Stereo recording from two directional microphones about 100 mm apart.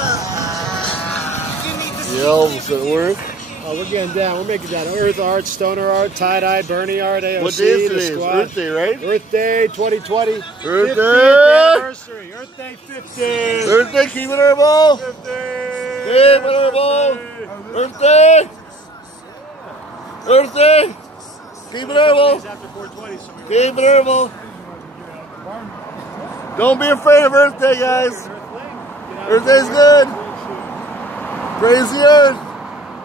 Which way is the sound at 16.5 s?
70° left (ahead or behind).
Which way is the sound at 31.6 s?
40° left (ahead or behind).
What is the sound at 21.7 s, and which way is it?
A man's voice, 50° left (ahead or behind).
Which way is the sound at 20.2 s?
90° left.